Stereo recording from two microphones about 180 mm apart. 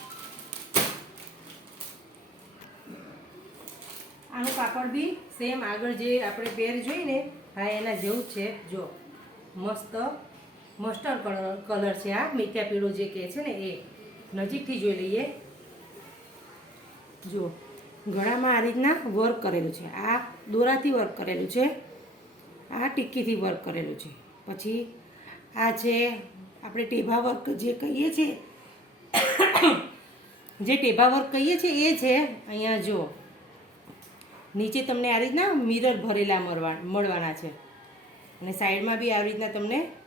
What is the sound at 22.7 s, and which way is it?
A woman's voice, 40° left (ahead or behind).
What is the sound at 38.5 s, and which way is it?
A woman's voice, 35° left (ahead or behind).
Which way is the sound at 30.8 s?
35° left (ahead or behind).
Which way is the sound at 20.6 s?
40° left (ahead or behind).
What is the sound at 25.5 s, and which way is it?
A woman's voice, 40° left (ahead or behind).